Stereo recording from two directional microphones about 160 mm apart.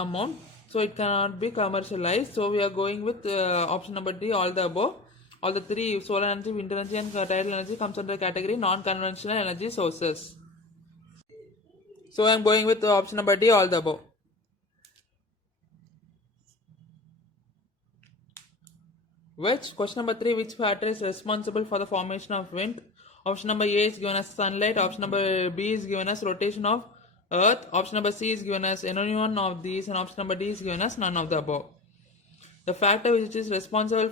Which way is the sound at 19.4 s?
30° left (ahead or behind).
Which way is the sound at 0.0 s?
40° left (ahead or behind).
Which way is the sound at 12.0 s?
25° left (ahead or behind).